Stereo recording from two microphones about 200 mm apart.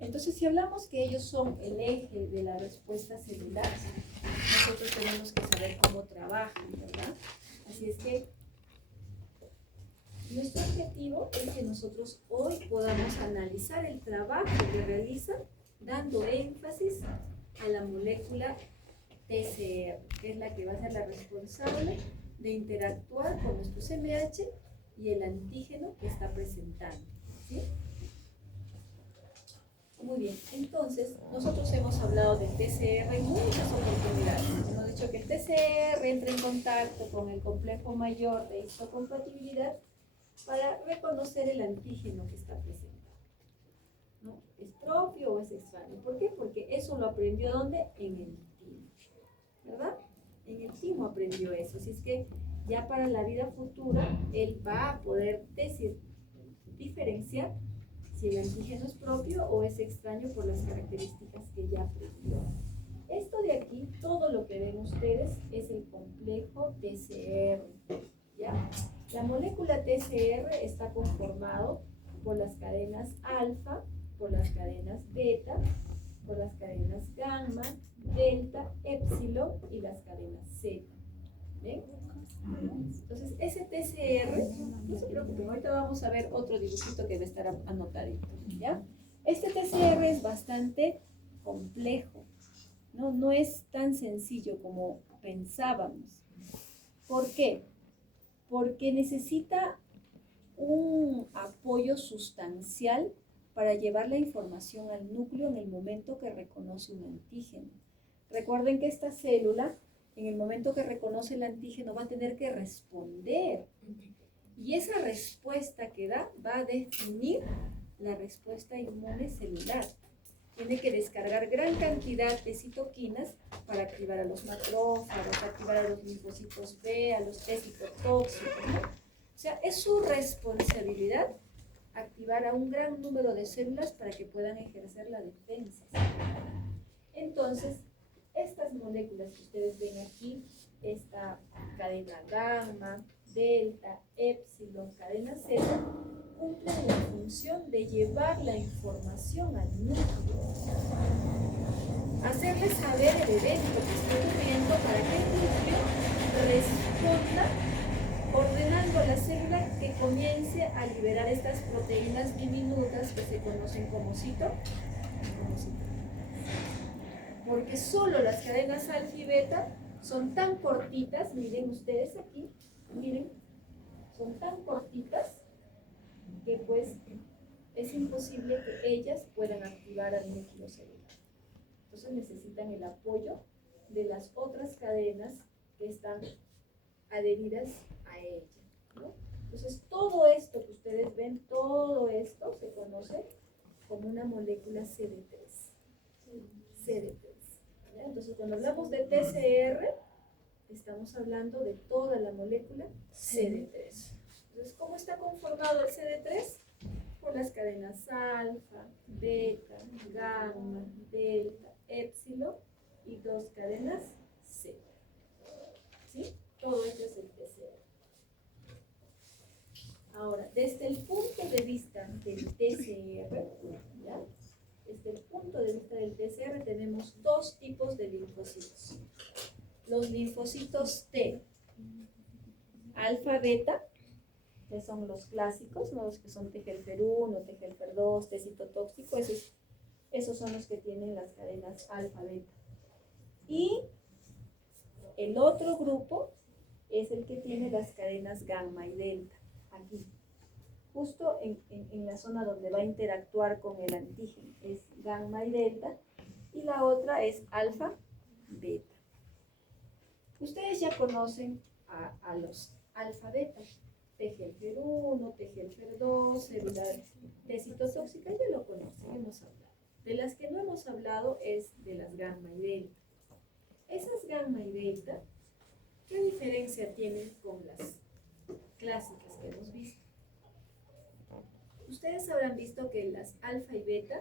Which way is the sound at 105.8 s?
35° right (ahead or behind).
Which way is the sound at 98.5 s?
30° right (ahead or behind).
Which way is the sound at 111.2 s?
40° right (ahead or behind).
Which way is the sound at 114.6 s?
55° right (ahead or behind).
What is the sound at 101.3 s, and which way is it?
A woman's voice, 30° right (ahead or behind).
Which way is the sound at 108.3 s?
30° right (ahead or behind).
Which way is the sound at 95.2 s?
30° right (ahead or behind).